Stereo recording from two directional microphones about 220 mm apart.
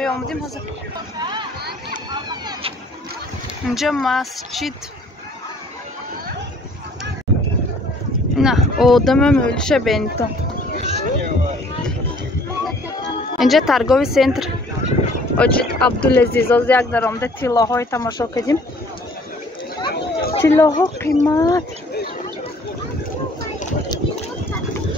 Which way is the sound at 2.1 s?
20° right (ahead or behind).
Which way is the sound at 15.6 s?
5° left (ahead or behind).